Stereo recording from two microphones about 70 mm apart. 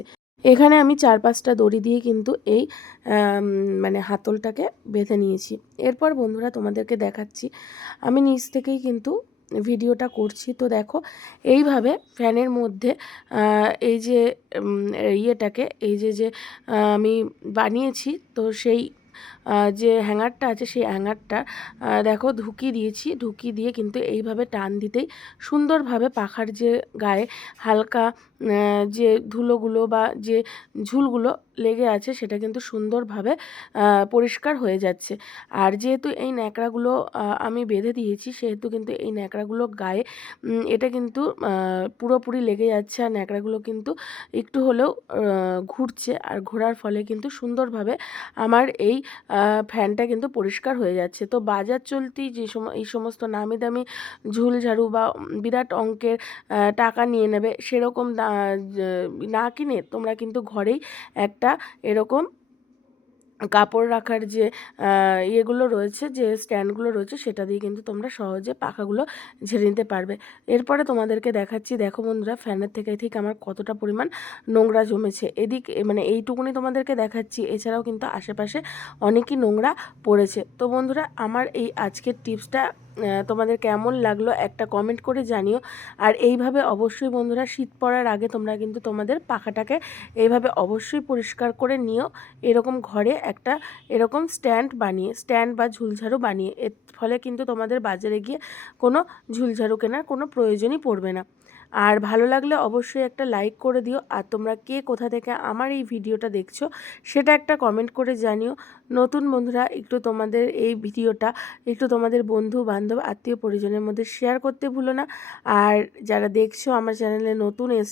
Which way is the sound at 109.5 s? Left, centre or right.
Left.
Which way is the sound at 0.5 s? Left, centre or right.
Left.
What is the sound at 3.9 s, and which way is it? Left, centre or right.
Speech, left.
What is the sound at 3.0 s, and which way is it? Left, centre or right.
Speech, left.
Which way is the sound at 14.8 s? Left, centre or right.
Centre.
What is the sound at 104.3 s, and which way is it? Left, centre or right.
A woman's voice, left.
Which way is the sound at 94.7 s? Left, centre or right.
Left.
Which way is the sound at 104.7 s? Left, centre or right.
Left.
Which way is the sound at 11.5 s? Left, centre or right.
Centre.